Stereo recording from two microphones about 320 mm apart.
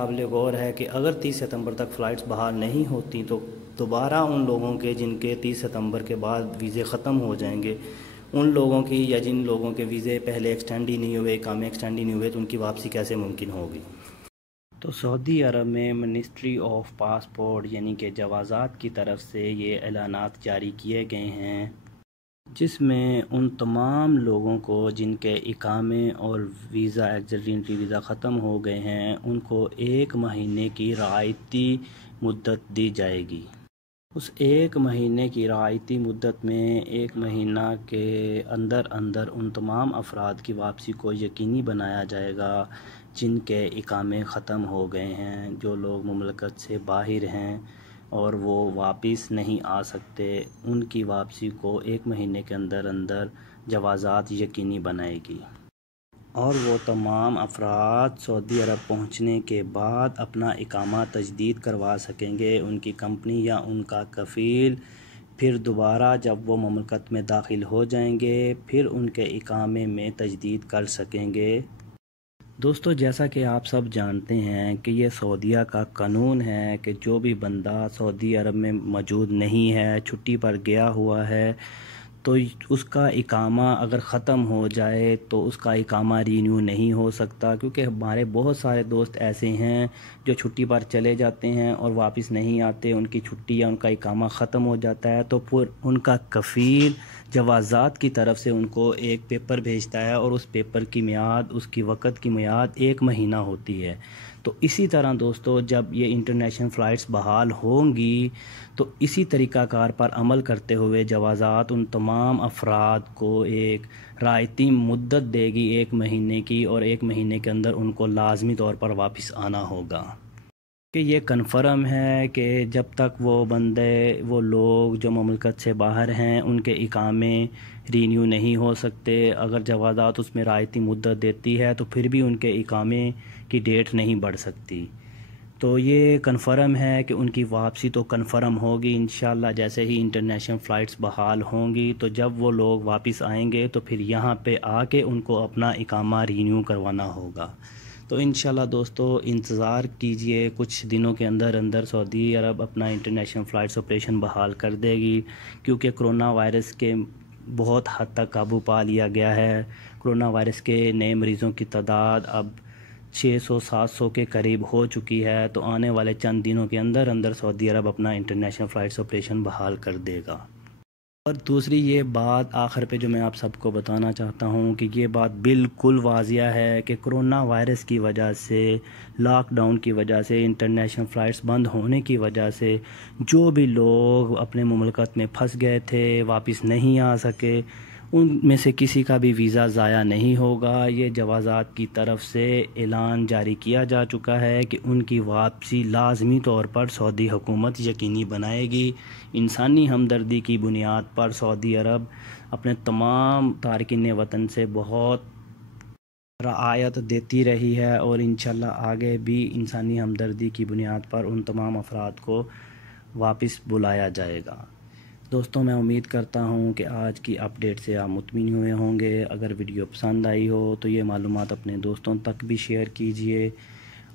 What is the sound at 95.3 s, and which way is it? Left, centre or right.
Speech, left.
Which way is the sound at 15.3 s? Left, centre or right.
Left.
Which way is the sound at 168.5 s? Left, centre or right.
Left.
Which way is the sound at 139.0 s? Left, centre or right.
Centre.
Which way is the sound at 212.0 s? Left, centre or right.
Left.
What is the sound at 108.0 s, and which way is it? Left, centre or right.
Speech, centre.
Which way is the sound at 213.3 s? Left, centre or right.
Centre.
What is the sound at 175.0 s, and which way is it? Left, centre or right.
Speech, left.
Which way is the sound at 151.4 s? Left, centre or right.
Left.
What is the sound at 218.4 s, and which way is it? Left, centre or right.
Speech, left.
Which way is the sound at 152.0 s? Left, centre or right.
Centre.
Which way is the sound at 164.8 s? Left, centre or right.
Centre.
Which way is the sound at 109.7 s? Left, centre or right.
Left.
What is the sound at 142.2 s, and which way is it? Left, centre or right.
Speech, left.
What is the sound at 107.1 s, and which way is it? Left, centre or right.
Speech, left.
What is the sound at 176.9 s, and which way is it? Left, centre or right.
Speech, left.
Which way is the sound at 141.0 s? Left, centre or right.
Left.